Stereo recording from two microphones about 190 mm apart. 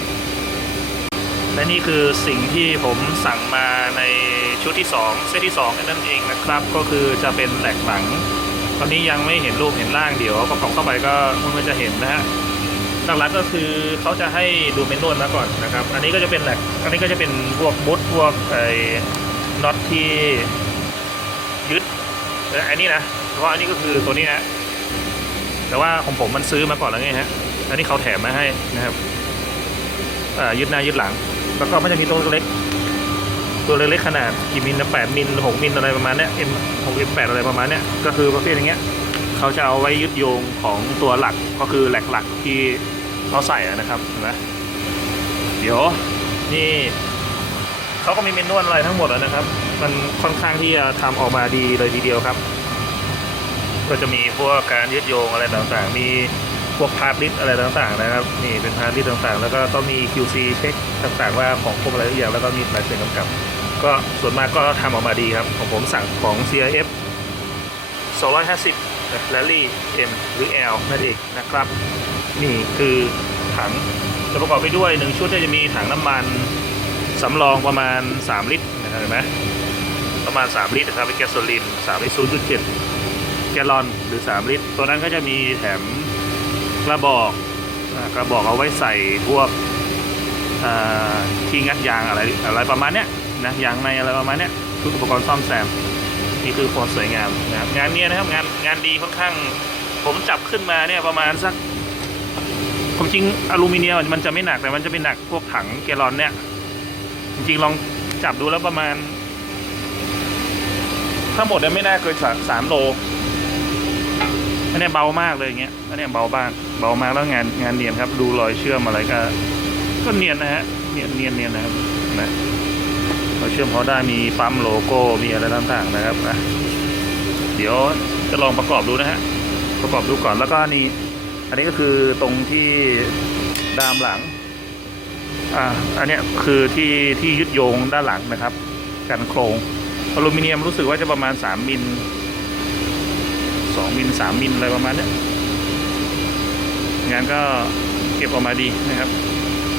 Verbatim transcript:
และนี่คือสิ่งที่ผมสั่งมาในชุดที่สองเซตที่สองนั่นเองนะครับก็คือจะเป็นแหลกหลังตอนนี้ยังไม่เห็นรูปเห็นร่างเดี๋ยวประกอบเข้าไปก็มันจะเห็นนะฮะหลักๆก็คือเขาจะให้ดูเมนนวลมาก่อนนะครับอันนี้ก็จะเป็นแหลกอันนี้ก็จะเป็นพวกบุ๊ทพวกไอ้น็อตที่ยึดอันนี้นะเพราะอันนี้ก็คือตัวนี้นะแต่ว่าของผมมันซื้อมาก่อนแล้วไงฮะอันนี้เขาแถมมาให้นะครับยึดหน้ายึดหลังแล้วก็มันจะมีตัวเล็กตัวเล็กขนาดกี่มิลนะแปดมิลหกมิลอะไรประมาณเนี้ย เอ็ม หก เอ็ม แปดอะไรประมาณเนี้ยก็คือประเภทอย่างเงี้ยเขาจะเอาไว้ยึดโยงของตัวหลักก็คือแหลกหลักที่เขาใส่นะครับเห็นไหมเดี๋ยวนี่เขาก็มีเมนนวลอะไรทั้งหมดแล้วนะครับมันค่อนข้างที่จะทำออกมาดีเลยทีเดียวครับก็จะมีพวกการยึดโยงอะไรต่างๆมีพวกพาร์ทลิสอะไรต่างๆนะครับนี่เป็นพาร์ทลิสต่างๆแล้วก็ต้องมี คิว ซี เช็คต่างๆว่าของครบอะไรทุกอย่างแล้วก็มีลายเซ็นกำกับก็ส่วนมากก็ทำออกมาดีครับของผมสั่งของ ซี ไอ เอฟ สองร้อยห้าสิบ Rally M หรือ L นั่นเองนะครับนี่คือถังจะประกอบไปด้วยหนึ่งชุดจะมีถังน้ำมันสำรองประมาณสามลิตรนะครับเห็นไหมประมาณสามลิตรนะครับเป็นแก๊สโซลินสามลิตร ศูนย์จุดเจ็ด แกลลอนหรือสามลิตรตัวนั้นก็จะมีแถมกระบอกกระบอกเอาไว้ใส่พวกที่งัดยางอะไรอะไรประมาณเนี้ยนะยางในอะไรประมาณเนี้ยทุกอุปกรณ์ซ่อมแซมนี่คือความสวยงามนะครับงานนี้นะครับงานงานดีค่อนข้างผมจับขึ้นมาเนี่ยประมาณสักผมจริงอลูมิเนียมมันจะไม่หนักแต่มันจะเป็นหนักพวกถังแกลลอนเนี่ยจริงๆลองจับดูแล้วประมาณทั้งหมดเนี่ยไม่น่าเกินสามโลอันนี้เบามากเลยอย่างเงี้ยอันนี้เบาบ้างเบามากแล้วงานงานเนียนครับดูรอยเชื่อมอะไรก็ก็เนียนนะฮะเนียนเนียนเนียนนะครับนะรอยเชื่อมเขาได้มีปั๊มโลโก้มีอะไรต่างๆนะครับนะเดี๋ยวจะลองประกอบดูนะฮะประกอบดูก่อนแล้วก็นี่อันนี้ก็คือตรงที่ดามหลังอ่าอันนี้คือที่ที่ยึดโยงด้านหลังนะครับกันโครงอลูมิเนียมรู้สึกว่าจะประมาณสามมิลสองมิลสามมิลอะไรประมาณนี้งานก็เก็บออกมาดีนะครับ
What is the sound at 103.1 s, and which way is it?
Speech, centre (ahead or behind).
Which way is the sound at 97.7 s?
Centre (ahead or behind).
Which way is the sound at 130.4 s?
15° left (ahead or behind).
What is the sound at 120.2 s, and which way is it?
Speech, 5° right (ahead or behind).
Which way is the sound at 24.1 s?
Centre (ahead or behind).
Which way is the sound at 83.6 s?
10° left (ahead or behind).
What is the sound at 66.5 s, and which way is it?
Speech, 15° left (ahead or behind).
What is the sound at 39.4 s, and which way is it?
Speech, 5° left (ahead or behind).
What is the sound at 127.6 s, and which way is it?
Speech, centre (ahead or behind).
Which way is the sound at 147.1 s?
10° right (ahead or behind).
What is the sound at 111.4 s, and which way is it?
Speech, 10° right (ahead or behind).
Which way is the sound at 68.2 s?
20° left (ahead or behind).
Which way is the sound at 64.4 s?
10° left (ahead or behind).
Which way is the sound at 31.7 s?
15° left (ahead or behind).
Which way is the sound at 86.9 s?
5° left (ahead or behind).